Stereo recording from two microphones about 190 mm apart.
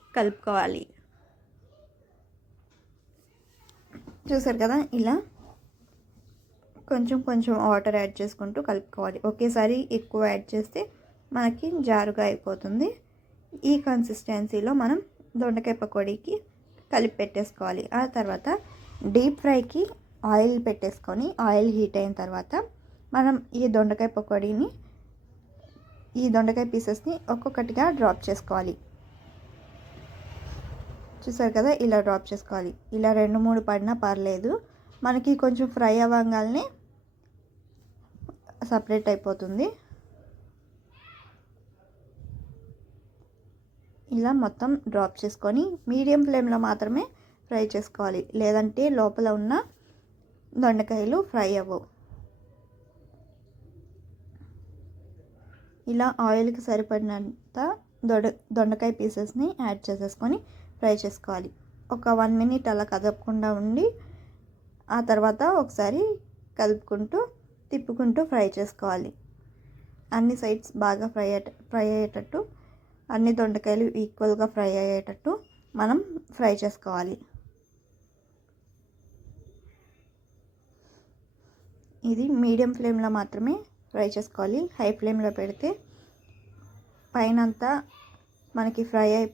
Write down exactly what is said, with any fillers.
కలుపుకోవాలి. చూసారు కదా, ఇలా కొంచెం కొంచెం వాటర్ యాడ్ చేసుకుంటూ కలుపుకోవాలి. ఒకేసారి ఎక్కువ యాడ్ చేస్తే మనకి జారుగా అయిపోతుంది. ఈ కన్సిస్టెన్సీలో మనం దొండకాయ పకోడీకి కలిపి పెట్టేసుకోవాలి. ఆ తర్వాత డీప్ ఫ్రైకి ఆయిల్ పెట్టేసుకొని ఆయిల్ హీట్ అయిన తర్వాత మనం ఈ దొండకాయ పకోడీని ఈ దొండకాయ పీసెస్ని ఒక్కొక్కటిగా డ్రాప్ చేసుకోవాలి. చూసారు కదా, ఇలా డ్రాప్ చేసుకోవాలి. ఇలా రెండు మూడు పడినా పర్లేదు, మనకి కొంచెం ఫ్రై అవ్వగానే సపరేట్ అయిపోతుంది. ఇలా మొత్తం డ్రాప్ చేసుకొని మీడియం ఫ్లేమ్లో మాత్రమే ఫ్రై చేసుకోవాలి, లేదంటే లోపల ఉన్న దొండకాయలు ఫ్రై అవ్వవు. ఇలా ఆయిల్కి సరిపడినంత దొండ దొండకాయ పీసెస్ని యాడ్ చేసేసుకొని ఫ్రై చేసుకోవాలి. ఒక వన్ మినిట్ అలా కదపకుండా ఉండి ఆ తర్వాత ఒకసారి కలుపుకుంటూ తిప్పుకుంటూ ఫ్రై చేసుకోవాలి. అన్ని సైడ్స్ బాగా ఫ్రై ఫ్రై అయ్యేటట్టు, అన్ని దొండకాయలు ఈక్వల్గా ఫ్రై అయ్యేటట్టు మనం ఫ్రై చేసుకోవాలి. ఇది మీడియం ఫ్లేమ్లో మాత్రమే ఫ్రై చేసుకోవాలి. హై ఫ్లేమ్లో పెడితే పైనంతా మనకి ఫ్రై అయి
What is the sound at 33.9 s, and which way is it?
Speech, centre (ahead or behind).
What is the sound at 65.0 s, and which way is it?
A woman's voice, 15° right (ahead or behind).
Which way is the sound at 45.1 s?
20° right (ahead or behind).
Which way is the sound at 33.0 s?
Centre (ahead or behind).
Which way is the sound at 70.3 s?
15° right (ahead or behind).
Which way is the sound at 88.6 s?
15° right (ahead or behind).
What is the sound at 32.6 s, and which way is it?
A woman's voice, 20° right (ahead or behind).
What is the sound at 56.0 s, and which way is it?
A woman's voice, centre (ahead or behind).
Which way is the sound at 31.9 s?
Centre (ahead or behind).